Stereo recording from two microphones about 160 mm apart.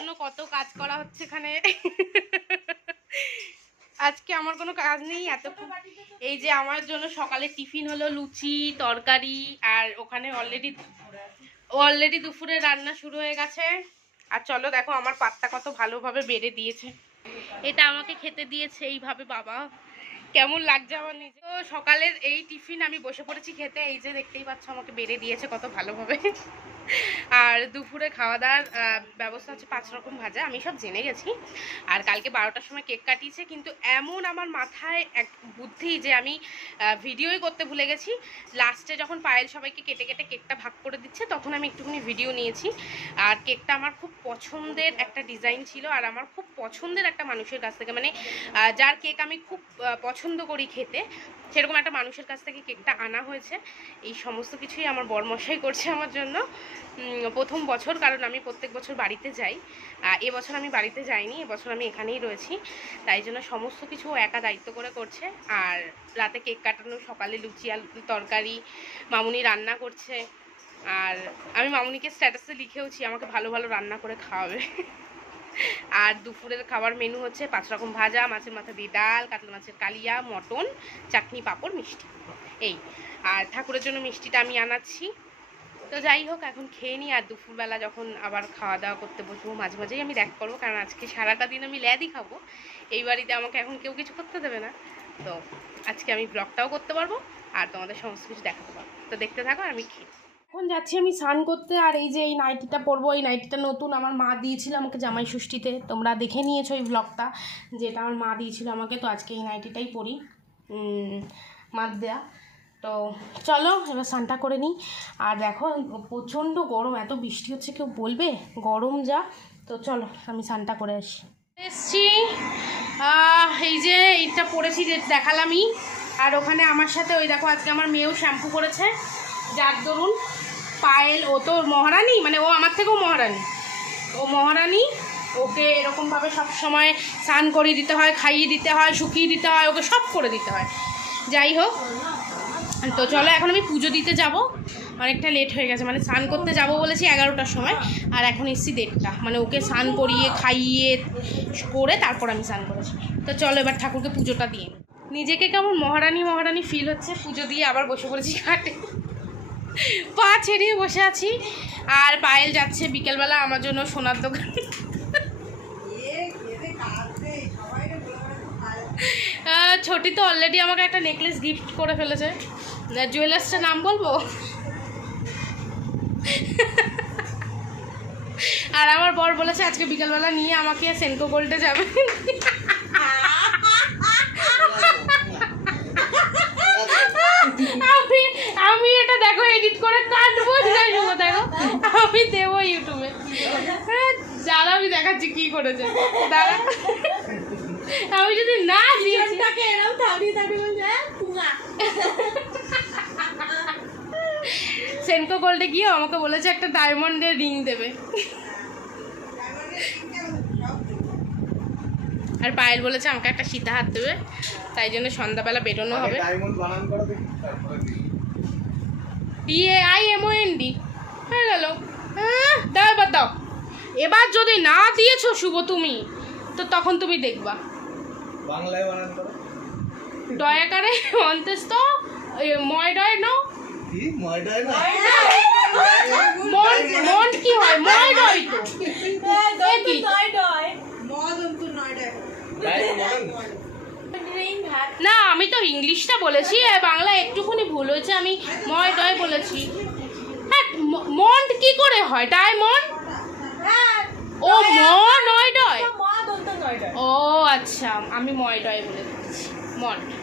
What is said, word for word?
কত কাজ করা হচ্ছে এখানে। আজকে আমার কোনো কাজ নেই এত। এই যে আমার জন্য সকালে টিফিন হলো লুচি তরকারি, আর ওখানে অলরেডি অলরেডি দুপুরে রান্না শুরু হয়ে গেছে। আর চলো দেখো আমার পাত্তা কত ভালোভাবে বেড়ে দিয়েছে। এটা আমাকে খেতে দিয়েছে এইভাবে বাবা, কেমন লাগছে আমার নিজে। তো সকালের এই টিফিন আমি বসে পড়েছি খেতে। এই যে দেখতেই পাচ্ছ আমাকে বেড়ে দিয়েছে কত ভালোভাবে। আর দুপুরে খাওয়া দাওয়ার ব্যবস্থা হচ্ছে পাঁচ রকম ভাজা, আমি সব জেনে গেছি। আর কালকে বারোটার সময় কেক কাটিয়েছে, কিন্তু এমন আমার মাথায় এক বুদ্ধি যে আমি ভিডিওই করতে ভুলে গেছি। লাস্টে যখন পায়েল সবাইকে কেটে কেটে কেকটা ভাগ করে দিচ্ছে তখন আমি একটুখানি ভিডিও নিয়েছি। আর কেকটা আমার খুব পছন্দের একটা ডিজাইন ছিল, আর আমার খুব পছন্দের একটা মানুষের কাছ থেকে, মানে যার কেক আমি খুব পছন্দ করি খেতে, সেরকম একটা মানুষের কাছ থেকে কেকটা আনা হয়েছে। এই সমস্ত কিছুই আমার বরমশাই করছে আমার জন্য প্রথম বছর, কারণ আমি প্রত্যেক বছর বাড়িতে যাই। এবছর আমি বাড়িতে যাইনি, এবছর আমি এখানেই রয়েছি, তাই জন্য সমস্ত কিছু একা দায়িত্ব করে করছে। আর রাতে কেক কাটানো, সকালে লুচি আর তরকারি মামুনি রান্না করছে। আর আমি মামুনিকে স্ট্যাটাসে লিখেওছি আমাকে ভালো ভালো রান্না করে খাওয়াবে। আর দুপুরের খাবার মেনু হচ্ছে পাঁচ রকম ভাজা, মাছের মাথা দিয়ে ডাল, কাতলা মাছের কালিয়া, মটন, চাটনি, পাঁপড়, মিষ্টি, এই। আর ঠাকুরের জন্য মিষ্টিটা আমি আনাচ্ছি। তো যাই হোক এখন খেয়ে নিই, আর দুপুরবেলা যখন আবার খাওয়া দাওয়া করতে বসবো মাঝে মাঝেই আমি দেখ করবো, কারণ আজকে সারাটা দিন আমি ল্যাদি খাবো। এই বাড়িতে আমাকে এখন কেউ কিছু করতে দেবে না, তো আজকে আমি ব্লগটাও করতে পারবো আর তোমাদের সমস্ত কিছু দেখাতে পারবো। তো দেখতে থাকো, আমি খেয়ে। এখন যাচ্ছি আমি স্নান করতে। আর এই যে এই নাইটিটা পরবো, এই নাইটিটা নতুন, আমার মা দিয়েছিল আমাকে জামাই ষষ্ঠীতে, তোমরা দেখে নিয়েছো এই ব্লগটা, যেটা আমার মা দিয়েছিল আমাকে। তো আজকে এই নাইটিটাই পরি, মার দেয়া। তো চলো এবার স্নানটা করে নিই। আর দেখো প্রচণ্ড গরম, এত বৃষ্টি হচ্ছে কেউ বলবে, গরম যা। তো চলো আমি স্নানটা করে আসি। এসছি, এই যে এইটা পরেছি যে দেখালামই। আর ওখানে আমার সাথে ওই দেখো আজকে আমার মেয়েও শ্যাম্পু করেছে, যার দরুন পায়েল, ও তো মহারানী, মানে ও আমার থেকেও মহারানী, ও মহারানী। ওকে এরকমভাবে সবসময় স্নান করিয়ে দিতে হয়, খাইয়ে দিতে হয়, শুকিয়ে দিতে হয়, ওকে সব করে দিতে হয়। যাই হোক, তো চলো এখন আমি পুজো দিতে যাব, অনেকটা লেট হয়ে গেছে, মানে স্নান করতে যাব বলেছি এগারোটার সময়, আর এখন এসছি দেড়টা, মানে ওকে স্নান করিয়ে খাইয়ে করে তারপর আমি স্নান করেছি। তো চলো এবার ঠাকুরকে পুজোটা দিয়ে। নিজেকে কেমন মহারানী মহারানী ফিল হচ্ছে, পুজো দিয়ে আবার বসে পড়েছি খাটে, পা ছেড়িয়ে বসে আছি। আর পায়েল যাচ্ছে বিকেলবেলা আমার জন্য সোনার দোকান। ছোটি তো অলরেডি আমাকে একটা নেকলেস গিফট করে ফেলেছে। জুয়েলার্সটার নাম বলবো? আর আমার বর বলেছে আজকে বিকেলবেলা নিয়ে আমাকে সেনকো গোল্ডে যাবে। আমি আমি এটা দেখো এডিট করে কাটবো, দেখো আমি দেবো ইউটিউবে। যারা আমি দেখাচ্ছি কি করেছে, দাঁড়া আমি যদি না সেনকো গোল্ডে গিয়ে আমাকে বলেছে একটা ডায়মন্ডের রিং দেবে। আর পায়েল বলেছে আমাকে একটা সীতা হাত দেবে, তাই জন্য সন্ধ্যাবেলা বেরোনো হবে। টি A I M O N D হয়ে গেল। হ্যাঁ দাও এবার দাও, এবার যদি না দিয়েছো শুভ তুমি, তো তখন তুমি দেখবা। বাংলায় বানান করো, দয়াকারে অন্তস্থ ময়ডয় নাও। কি ময়ডয় না, মন মন কি হয় ময়ডয়, তো এই কি ময়ডয় মদন তো নয়ডয় না। আমি তো ইংলিশটা বলেছি, বাংলা একটুখানি ভুল হয়েছে, আমি ময়ডয় বলেছি। হ্যাঁ মন্ড কি করে হয়, ডায়মন্ড। ও ম নয়ডয়, ও আচ্ছা আমি ময়ডয় বলে দিচ্ছি, মন।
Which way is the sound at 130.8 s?
20° left (ahead or behind).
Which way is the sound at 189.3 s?
Centre (ahead or behind).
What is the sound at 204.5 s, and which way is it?
A woman's voice, 5° left (ahead or behind).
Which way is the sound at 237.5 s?
5° right (ahead or behind).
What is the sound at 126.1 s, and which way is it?
A man's voice, 15° left (ahead or behind).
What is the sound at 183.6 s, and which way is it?
Belly laugh, 25° left (ahead or behind).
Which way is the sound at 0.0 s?
10° right (ahead or behind).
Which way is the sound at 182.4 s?
5° right (ahead or behind).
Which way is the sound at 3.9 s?
5° right (ahead or behind).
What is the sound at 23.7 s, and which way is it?
Speech, 15° right (ahead or behind).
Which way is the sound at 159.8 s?
5° left (ahead or behind).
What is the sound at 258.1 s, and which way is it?
A woman's voice, 15° left (ahead or behind).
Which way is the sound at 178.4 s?
Centre (ahead or behind).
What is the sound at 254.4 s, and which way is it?
A woman's voice, 5° right (ahead or behind).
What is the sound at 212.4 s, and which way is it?
A woman's voice, centre (ahead or behind).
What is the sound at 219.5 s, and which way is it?
A woman's voice, 5° right (ahead or behind).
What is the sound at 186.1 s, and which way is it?
Laughter, 35° left (ahead or behind).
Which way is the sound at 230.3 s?
Centre (ahead or behind).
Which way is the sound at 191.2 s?
5° right (ahead or behind).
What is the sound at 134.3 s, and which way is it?
A man's voice, 15° left (ahead or behind).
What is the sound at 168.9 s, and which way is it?
A woman's voice, centre (ahead or behind).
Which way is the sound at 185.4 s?
5° left (ahead or behind).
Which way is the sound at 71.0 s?
Centre (ahead or behind).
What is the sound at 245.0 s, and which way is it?
A woman's voice, 5° left (ahead or behind).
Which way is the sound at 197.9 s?
5° right (ahead or behind).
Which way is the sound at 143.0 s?
Centre (ahead or behind).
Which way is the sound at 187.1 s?
Centre (ahead or behind).